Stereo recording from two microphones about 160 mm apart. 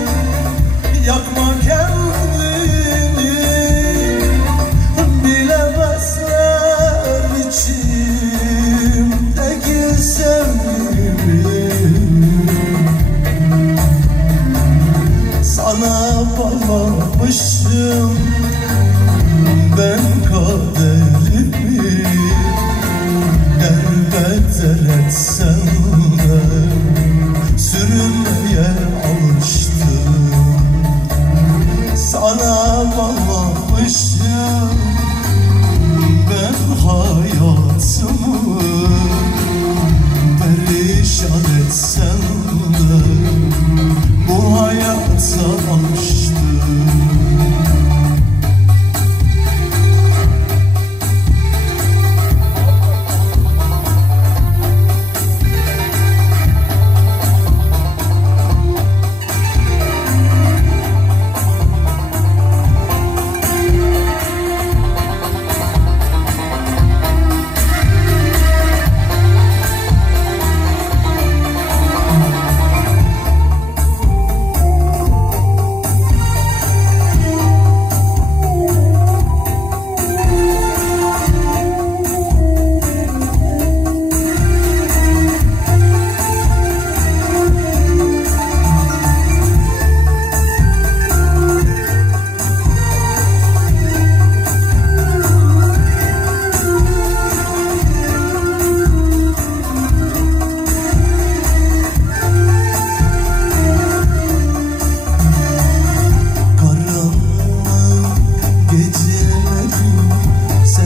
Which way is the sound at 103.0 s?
30° right (ahead or behind).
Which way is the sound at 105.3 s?
30° right (ahead or behind).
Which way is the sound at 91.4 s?
30° right (ahead or behind).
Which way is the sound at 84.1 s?
25° right (ahead or behind).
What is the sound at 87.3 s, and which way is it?
Music, 25° right (ahead or behind).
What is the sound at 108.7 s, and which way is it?
Music, 30° right (ahead or behind).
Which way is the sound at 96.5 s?
25° right (ahead or behind).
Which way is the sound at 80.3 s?
25° right (ahead or behind).